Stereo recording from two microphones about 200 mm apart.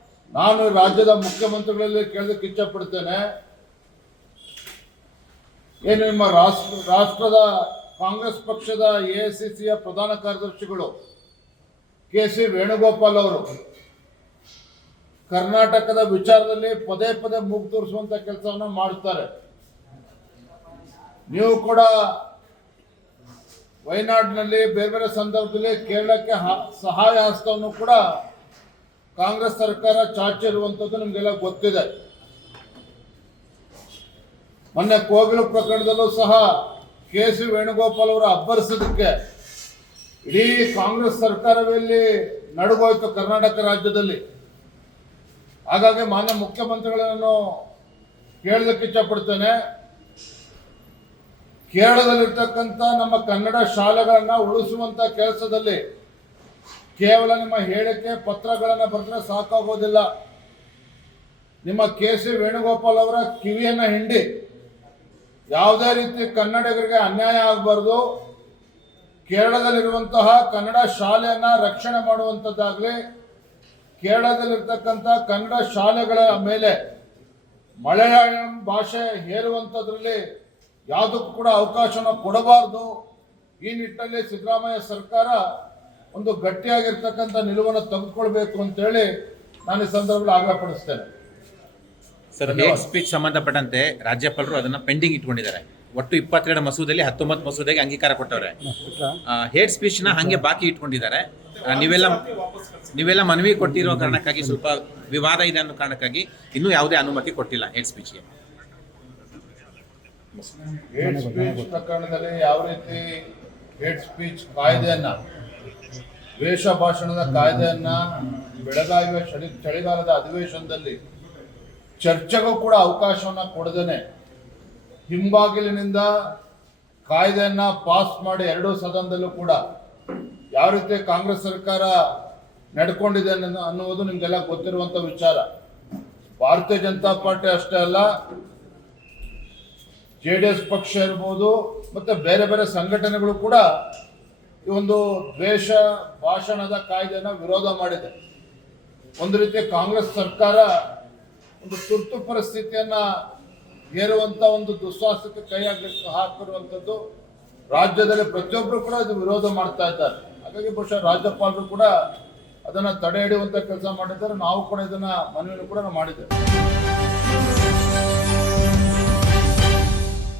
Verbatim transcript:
ನಾನು ರಾಜ್ಯದ ಮುಖ್ಯಮಂತ್ರಿಗಳಲ್ಲಿ ಕೇಳೋದಕ್ಕೆ ಇಚ್ಛಪಡ್ತೇನೆ, ಏನು ನಿಮ್ಮ ರಾಷ್ಟ್ರ ರಾಷ್ಟ್ರದ ಕಾಂಗ್ರೆಸ್ ಪಕ್ಷದ ಎ ಐ ಸಿ ಸಿಯ ಪ್ರಧಾನ ಕಾರ್ಯದರ್ಶಿಗಳು ಕೆ ಸಿ ವೇಣುಗೋಪಾಲ್ ಅವರು ಕರ್ನಾಟಕದ ವಿಚಾರದಲ್ಲಿ ಪದೇ ಪದೇ ಮೂಗು ತೋರಿಸುವಂತ ಕೆಲಸವನ್ನು ಮಾಡ್ತಾರೆ. ನೀವು ಕೂಡ ವಯನಾಡಿನಲ್ಲಿ ಬೇರೆ ಬೇರೆ ಸಂದರ್ಭದಲ್ಲಿ ಕೇರಳಕ್ಕೆ ಸಹಾಯ ಹಸ್ತವನ್ನು ಕೂಡ ಕಾಂಗ್ರೆಸ್ ಸರ್ಕಾರ ಚಾಚಿರುವಂಥದ್ದು ನಿಮಗೆಲ್ಲ ಗೊತ್ತಿದೆ. ಮೊನ್ನೆ ಕೋಗಿಲು ಪ್ರಕರಣದಲ್ಲೂ ಸಹ ಕೆ ಸಿ ವೇಣುಗೋಪಾಲ್ ಅವರು ಅಬ್ಬರಿಸೋದಕ್ಕೆ ಇಡೀ ಕಾಂಗ್ರೆಸ್ ಸರ್ಕಾರದಲ್ಲಿ ನಡುಗೋಯ್ತು ಕರ್ನಾಟಕ ರಾಜ್ಯದಲ್ಲಿ. ಹಾಗಾಗಿ ಮಾನ್ಯ ಮುಖ್ಯಮಂತ್ರಿಗಳನ್ನು ಕೇಳಲಿಕ್ಕೆ ಇಚ್ಛಪಡ್ತೇನೆ, ಕೇರಳದಲ್ಲಿರ್ತಕ್ಕಂಥ ನಮ್ಮ ಕನ್ನಡ ಶಾಲೆಗಳನ್ನು ಉಳಿಸುವಂಥ ಕೆಲಸದಲ್ಲಿ ಕೇವಲ ನಿಮ್ಮ ಹೇಳಿಕೆ ಪತ್ರಗಳನ್ನು ಬರೆದ್ರೆ ಸಾಕಾಗೋದಿಲ್ಲ. ನಿಮ್ಮ ಕೆ ಸಿ ವೇಣುಗೋಪಾಲ್ ಅವರ ಕಿವಿಯನ್ನು ಹಿಂಡಿ ಯಾವುದೇ ರೀತಿ ಕನ್ನಡಿಗರಿಗೆ ಅನ್ಯಾಯ ಆಗಬಾರ್ದು, ಕೇರಳದಲ್ಲಿರುವಂತಹ ಕನ್ನಡ ಶಾಲೆಯನ್ನು ರಕ್ಷಣೆ ಮಾಡುವಂಥದ್ದಾಗಲಿ, ಕೇರಳದಲ್ಲಿರ್ತಕ್ಕಂಥ ಕನ್ನಡ ಶಾಲೆಗಳ ಮೇಲೆ ಮಲಯಾಳಂ ಭಾಷೆ ಹೇರುವಂಥದ್ರಲ್ಲಿ ಯಾವುದಕ್ಕೂ ಕೂಡ ಅವಕಾಶನ ಕೊಡಬಾರ್ದು. ಈ ನಿಟ್ಟಿನಲ್ಲಿ ಸಿದ್ದರಾಮಯ್ಯ ಸರ್ಕಾರ ಒಂದು ಗಟ್ಟಿಯಾಗಿರ್ತಕ್ಕಂಥ ನಿಲುವನ್ನು ತೆಗೆದುಕೊಳ್ಬೇಕು ಅಂತೇಳಿ ನಾನು ಈ ಸಂದರ್ಭದಲ್ಲಿ ಆಗ್ರಹಪಡಿಸ್ತೇನೆ. ಸರ್, ಹೇಟ್ ಸ್ಪೀಚ್ ಸಂಬಂಧಪಟ್ಟಂತೆ ರಾಜ್ಯಪಾಲರು ಅದನ್ನು ಪೆಂಡಿಂಗ್ ಇಟ್ಕೊಂಡಿದ್ದಾರೆ. ಒಟ್ಟು ಇಪ್ಪತ್ತೆರಡು ಮಸೂದೆಯಲ್ಲಿ ಹತ್ತೊಂಬತ್ತು ಮಸೂದೆಗೆ ಅಂಗೀಕಾರ ಕೊಟ್ಟವ್ರೆ. ಹೇಟ್ ಸ್ಪೀಚ್ನ ಹಾಗೆ ಬಾಕಿ ಇಟ್ಕೊಂಡಿದ್ದಾರೆ. ನೀವೆಲ್ಲ ನೀವೆಲ್ಲ ಮನವಿ ಕೊಟ್ಟಿರೋ ಕಾರಣಕ್ಕಾಗಿ ಸ್ವಲ್ಪ ವಿವಾದ ಇದೆ ಅನ್ನೋ ಕಾರಣಕ್ಕಾಗಿ ಇನ್ನೂ ಯಾವುದೇ ಅನುಮತಿ ಕೊಟ್ಟಿಲ್ಲ ಹೇಟ್ ಸ್ಪೀಚ್ಗೆ. ಹೇಟ್ ಸ್ಪೀಚ್ ಪ್ರಕರಣದಲ್ಲಿ ಯಾವ ರೀತಿ ಹೇಟ್ ಸ್ಪೀಚ್ ಕಾಯ್ದೆಯನ್ನ, ದ್ವೇಷ ಭಾಷಣದ ಕಾಯ್ದೆಯನ್ನ ಬೆಳಗಾವಿಯ ಚಳಿ ಚಳಿಗಾಲದ ಅಧಿವೇಶನದಲ್ಲಿ ಚರ್ಚೆಗೂ ಕೂಡ ಅವಕಾಶವನ್ನ ಕೊಡದೇನೆ ಹಿಂಬಾಗಿಲಿನಿಂದ ಕಾಯ್ದೆಯನ್ನ ಪಾಸ್ ಮಾಡಿ ಎರಡೂ ಸದನದಲ್ಲೂ ಕೂಡ ಯಾವ ರೀತಿ ಕಾಂಗ್ರೆಸ್ ಸರ್ಕಾರ ನಡ್ಕೊಂಡಿದೆ ಅನ್ನುವುದು ನಿಮಗೆಲ್ಲ ಗೊತ್ತಿರುವಂಥ ವಿಚಾರ. ಭಾರತೀಯ ಜನತಾ ಪಾರ್ಟಿ ಅಷ್ಟೇ ಅಲ್ಲ, ಜೆ ಡಿ ಎಸ್ ಪಕ್ಷ ಇರ್ಬೋದು ಮತ್ತು ಬೇರೆ ಬೇರೆ ಸಂಘಟನೆಗಳು ಕೂಡ ಈ ಒಂದು ದ್ವೇಷ ಭಾಷಣದ ಕಾಯ್ದೆಯನ್ನು ವಿರೋಧ ಮಾಡಿದೆ. ಒಂದು ರೀತಿ ಕಾಂಗ್ರೆಸ್ ಸರ್ಕಾರ ಒಂದು ತುರ್ತು ಪರಿಸ್ಥಿತಿಯನ್ನು ಹೇರುವಂಥ ಒಂದು ದುಸ್ಸಾಹಸಕ್ಕೆ ಕೈ ಹಾಕಿರುವಂಥದ್ದು ರಾಜ್ಯದಲ್ಲಿ ಪ್ರತಿಯೊಬ್ಬರು ಕೂಡ ಇದು ವಿರೋಧ ಮಾಡ್ತಾ ಇದ್ದಾರೆ. ಹಾಗಾಗಿ ಬಹುಶಃ ರಾಜ್ಯಪಾಲರು ಕೂಡ ಅದನ್ನು ತಡೆ ಹಿಡಿಯುವಂಥ ಕೆಲಸ ಮಾಡಿದ್ದಾರೆ. ನಾವು ಕೂಡ ಇದನ್ನು ಮನವಿಯನ್ನು ಕೂಡ ಮಾಡಿದ್ದೇವೆ.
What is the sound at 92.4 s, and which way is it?
A man's voice, 30° left (ahead or behind).